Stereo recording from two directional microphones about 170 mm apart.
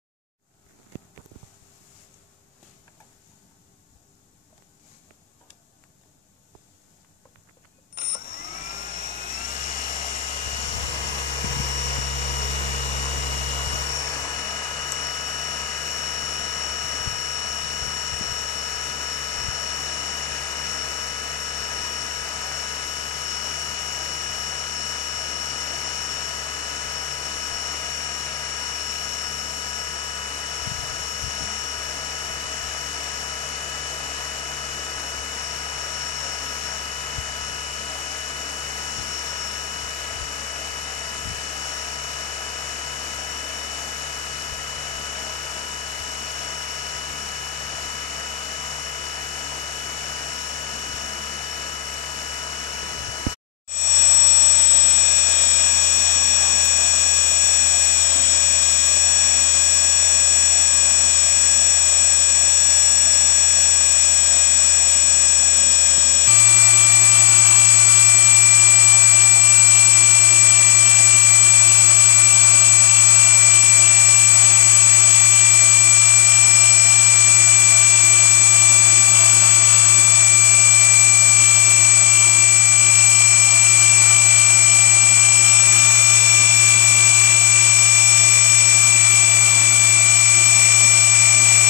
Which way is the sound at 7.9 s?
60° left (ahead or behind).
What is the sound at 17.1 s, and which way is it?
Vehicle, 35° left (ahead or behind).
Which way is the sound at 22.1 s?
30° left (ahead or behind).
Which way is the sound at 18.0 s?
35° left (ahead or behind).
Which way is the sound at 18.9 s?
15° left (ahead or behind).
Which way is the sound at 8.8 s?
55° left (ahead or behind).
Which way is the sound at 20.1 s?
20° left (ahead or behind).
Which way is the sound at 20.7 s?
15° left (ahead or behind).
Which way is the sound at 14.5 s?
15° left (ahead or behind).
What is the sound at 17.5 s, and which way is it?
Vehicle, 15° left (ahead or behind).